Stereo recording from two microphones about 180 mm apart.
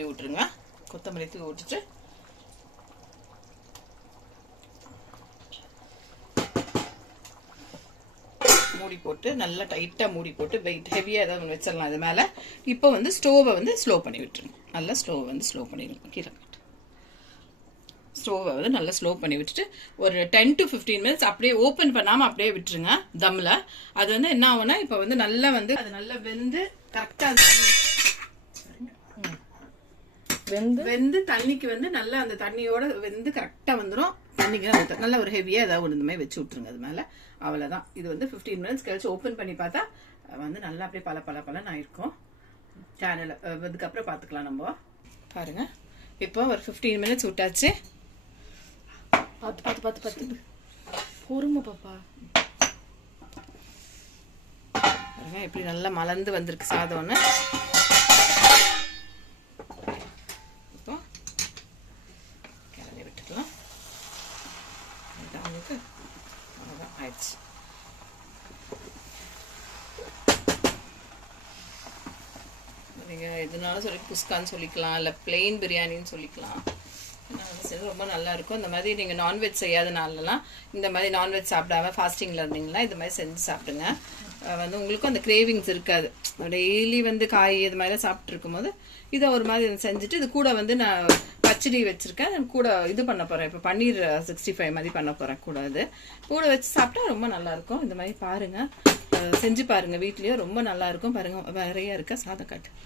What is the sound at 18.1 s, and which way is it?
Speech, 10° left (ahead or behind).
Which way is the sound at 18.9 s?
50° left (ahead or behind).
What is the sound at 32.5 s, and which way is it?
Speech, 60° right (ahead or behind).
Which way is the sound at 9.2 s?
35° left (ahead or behind).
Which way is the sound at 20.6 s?
50° left (ahead or behind).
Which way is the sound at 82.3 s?
55° left (ahead or behind).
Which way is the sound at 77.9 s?
55° left (ahead or behind).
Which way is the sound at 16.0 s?
30° left (ahead or behind).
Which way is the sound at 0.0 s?
40° left (ahead or behind).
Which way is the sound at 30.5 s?
15° right (ahead or behind).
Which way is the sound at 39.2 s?
45° right (ahead or behind).